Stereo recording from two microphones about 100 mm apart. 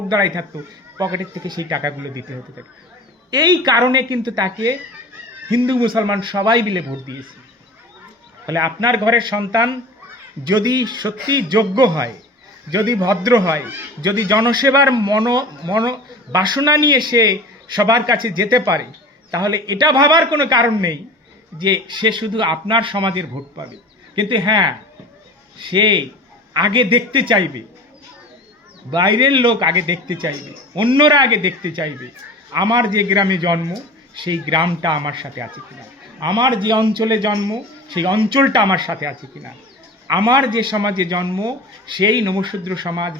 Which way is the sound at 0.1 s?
40° right (ahead or behind).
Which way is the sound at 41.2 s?
55° right (ahead or behind).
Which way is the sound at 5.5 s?
55° right (ahead or behind).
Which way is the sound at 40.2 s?
50° right (ahead or behind).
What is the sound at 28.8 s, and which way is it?
A man's voice, 50° right (ahead or behind).